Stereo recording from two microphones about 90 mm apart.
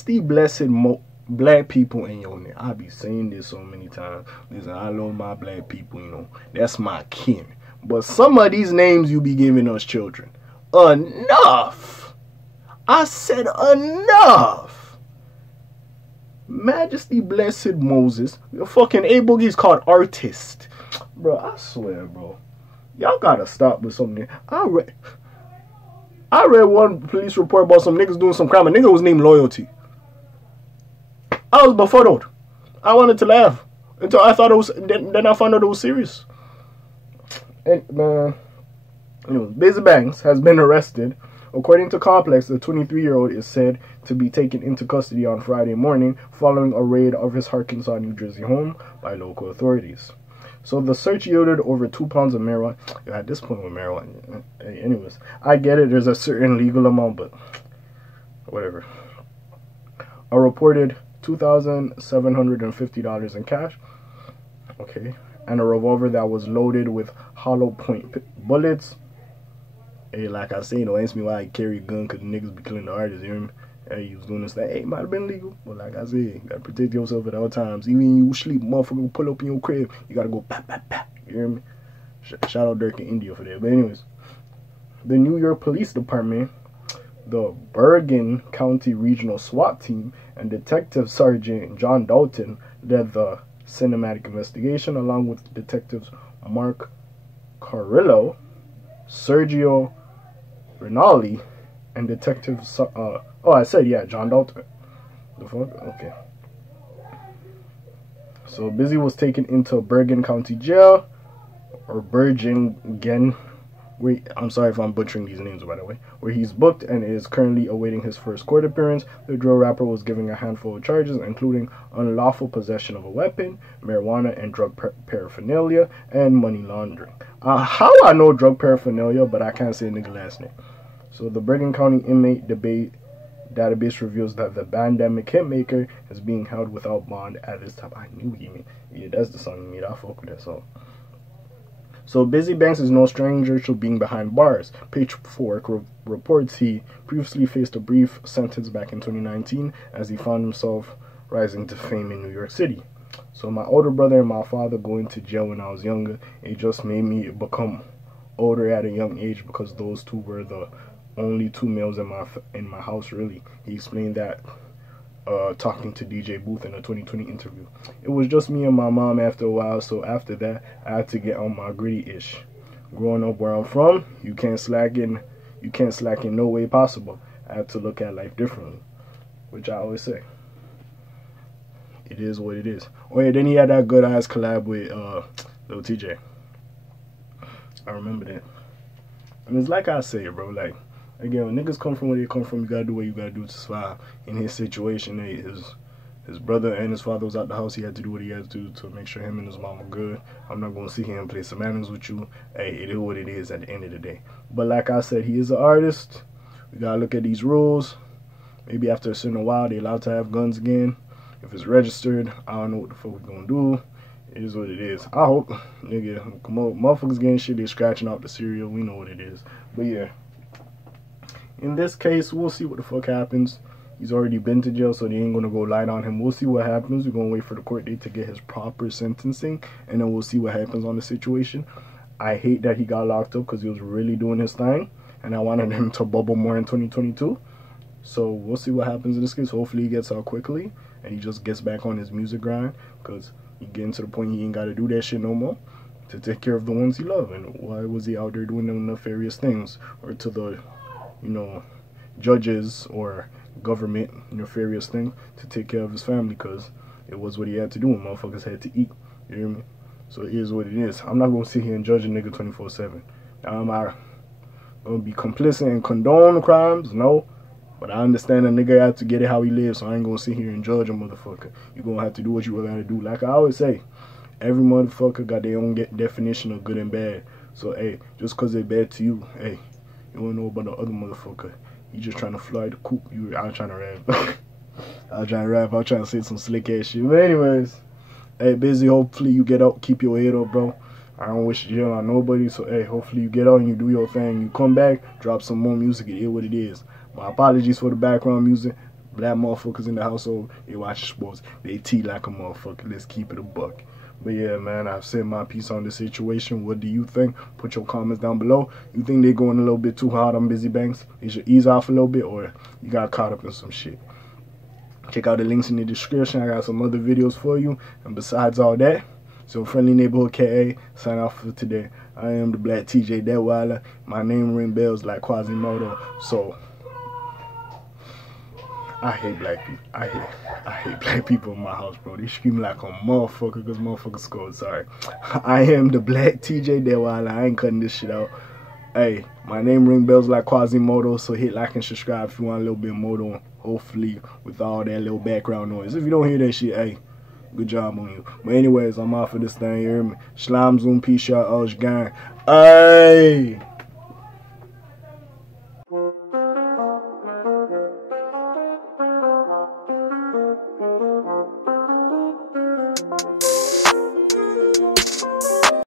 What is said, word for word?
Steve blessing more black people in your name. I be saying this so many times. Listen, I love my black people, you know. That's my kin. But some of these names you be giving us children. Enough. I said enough. Majesty Blessed Moses. Your fucking A Boogie's called artist. Bro, I swear, bro. Y'all gotta stop with something. I read I read one police report about some niggas doing some crime. A nigga was named Loyalty. I was befuddled. I wanted to laugh until I thought it was. Then, then I found out it was serious. And man, anyways, Bizzy Banks has been arrested. According to Complex, the twenty-three-year-old is said to be taken into custody on Friday morning following a raid of his Arkansas, New Jersey home by local authorities. So the search yielded over two pounds of marijuana. At this point with marijuana, anyways, I get it. There's a certain legal amount, but whatever. A reported two thousand seven hundred fifty dollars in cash, okay, and a revolver that was loaded with hollow point bullets. Hey, like I say, don't ask me why I carry a gun, because niggas be killing the artists, you hear me? Hey, he was doing this thing. Hey, it might have been legal, but like I said, you gotta protect yourself at all times. Even when you sleep, motherfucker will pull up in your crib, you gotta go pap, pap, pap, you hear me? Shout out Dirk in India for that. But anyways, the New York Police Department, the Bergen County Regional SWAT Team, and Detective Sergeant John Dalton led the cinematic investigation, along with detectives Mark Carrillo, Sergio Rinaldi, and Detective uh oh I said yeah John Dalton. The fuck? Okay. So Bizzy was taken into Bergen County Jail, or Bergen. Wait, I'm sorry if I'm butchering these names, by the way, where he's booked and is currently awaiting his first court appearance. The drill rapper was given a handful of charges, including unlawful possession of a weapon, marijuana and drug par paraphernalia, and money laundering. Uh, how I know drug paraphernalia, but I can't say a nigga last name. So the Bergen County Inmate Debate Database reveals that the Bandemic Hitmaker is being held without bond at this time. I knew he mean. Yeah, that's the song you need. I fuck with that song. So Bizzy Banks is no stranger to being behind bars. Pitchfork re reports he previously faced a brief sentence back in twenty nineteen as he found himself rising to fame in New York City. So my older brother and my father going to jail when I was younger, it just made me become older at a young age, because those two were the only two males in my in my house, really. He explained that uh, talking to D J Booth in a twenty twenty interview. It was just me and my mom after a while, so after that, I had to get on my gritty-ish. Growing up where I'm from, you can't slack in, you can't slack in no way possible. I had to look at life differently, which I always say. It is what it is. Oh yeah, then he had that good ass collab with uh, Lil T J. I remember that. And it's like I say, bro, like, again, when niggas come from where they come from, you gotta do what you gotta do to survive. In his situation, his his brother and his father was out the house. He had to do what he had to do to make sure him and his mom were good. I'm not gonna sit here and play semantics with you. Hey, it is what it is at the end of the day. But like I said, he is an artist. We gotta look at these rules. Maybe after a certain while, they're allowed to have guns again. If it's registered, I don't know what the fuck we're gonna do. It is what it is. I hope, nigga, come on, motherfuckers getting shit, they scratching out the cereal. We know what it is. But yeah, in this case, we'll see what the fuck happens. He's already been to jail, so they ain't gonna go light on him. We'll see what happens. We're gonna wait for the court date to get his proper sentencing, and then we'll see what happens on the situation. I hate that he got locked up because he was really doing his thing, and I wanted him to bubble more in twenty twenty-two. So we'll see what happens in this case. Hopefully he gets out quickly, and he just gets back on his music grind, because he getting to the point he ain't got to do that shit no more to take care of the ones he love. And why was he out there doing them nefarious things, or to the, you know, judges or government nefarious thing to take care of his family? Because it was what he had to do, and motherfuckers had to eat. You hear me? So it is what it is. I'm not gonna sit here and judge a nigga twenty-four seven. Now, am I gonna be complicit and condone crimes? No. But I understand a nigga have to get it how he lives, so I ain't gonna sit here and judge a motherfucker. You gonna have to do what you gotta do. Like I always say, every motherfucker got their own get definition of good and bad. So hey, just cause they're bad to you, hey, you don't know about the other motherfucker. He just trying to fly the coop. You, I was trying to rap. I was trying to rap. I was trying to say some slick ass shit. But anyways, hey, Busy, hopefully you get up, keep your head up, bro. I don't wish jail on nobody. So hey, hopefully you get out and you do your thing. You come back, drop some more music. It is what it is. My apologies for the background music. Black motherfuckers in the household, they watch sports. They tea like a motherfucker. Let's keep it a buck. But yeah, man, I've said my piece on the situation. What do you think? Put your comments down below. You think they're going a little bit too hard on Bizzy Banks? They should ease off a little bit, or you got caught up in some shit? Check out the links in the description. I got some other videos for you. And besides all that, so Friendly Neighborhood K A, sign off for today. I am the Black T J Detweiler. My name ring bells like Quasimodo. So I hate black people. I hate, I hate black people in my house, bro. They scream like a motherfucker because motherfucker scored. Sorry. I am the Black T J Detweiler. I ain't cutting this shit out. Hey, my name ring bells like Quasimodo, so hit like and subscribe if you want a little bit more on. Hopefully, with all that little background noise. If you don't hear that shit, hey, good job on you. But anyways, I'm off of this thing. You hear me? Shalom Zoom, peace out, Osh gang. Hey!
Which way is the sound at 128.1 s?
20° left (ahead or behind).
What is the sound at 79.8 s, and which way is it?
Speech, 15° left (ahead or behind).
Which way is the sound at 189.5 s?
25° left (ahead or behind).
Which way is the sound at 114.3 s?
Centre (ahead or behind).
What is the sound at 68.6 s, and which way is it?
Speech, 20° left (ahead or behind).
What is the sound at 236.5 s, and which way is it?
Speech, 20° left (ahead or behind).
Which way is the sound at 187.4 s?
15° left (ahead or behind).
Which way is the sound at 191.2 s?
25° left (ahead or behind).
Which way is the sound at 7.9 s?
15° left (ahead or behind).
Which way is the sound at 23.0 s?
20° left (ahead or behind).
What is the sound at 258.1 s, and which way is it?
Speech, 20° left (ahead or behind).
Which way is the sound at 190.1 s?
5° left (ahead or behind).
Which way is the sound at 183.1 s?
Centre (ahead or behind).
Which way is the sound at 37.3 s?
30° left (ahead or behind).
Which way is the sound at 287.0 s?
30° left (ahead or behind).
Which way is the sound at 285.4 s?
Centre (ahead or behind).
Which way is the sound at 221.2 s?
20° left (ahead or behind).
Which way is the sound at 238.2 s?
10° left (ahead or behind).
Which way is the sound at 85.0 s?
25° left (ahead or behind).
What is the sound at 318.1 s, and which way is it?
Speech, 5° left (ahead or behind).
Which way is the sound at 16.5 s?
10° left (ahead or behind).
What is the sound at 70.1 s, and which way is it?
Speech, 15° left (ahead or behind).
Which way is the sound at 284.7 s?
35° left (ahead or behind).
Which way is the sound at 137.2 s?
20° left (ahead or behind).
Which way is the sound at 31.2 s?
5° left (ahead or behind).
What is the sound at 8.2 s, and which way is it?
A woman's voice, 5° left (ahead or behind).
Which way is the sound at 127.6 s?
5° left (ahead or behind).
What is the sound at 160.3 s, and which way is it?
Speech, 15° left (ahead or behind).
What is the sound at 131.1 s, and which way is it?
Speech, 20° left (ahead or behind).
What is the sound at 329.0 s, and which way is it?
Speech, 10° left (ahead or behind).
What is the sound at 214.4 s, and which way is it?
Speech, 15° left (ahead or behind).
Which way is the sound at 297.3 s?
5° left (ahead or behind).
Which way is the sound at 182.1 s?
Centre (ahead or behind).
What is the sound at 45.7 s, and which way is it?
Speech, 20° left (ahead or behind).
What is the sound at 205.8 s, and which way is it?
Speech, 15° left (ahead or behind).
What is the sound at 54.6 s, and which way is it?
Speech, 25° left (ahead or behind).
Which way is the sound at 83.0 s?
20° left (ahead or behind).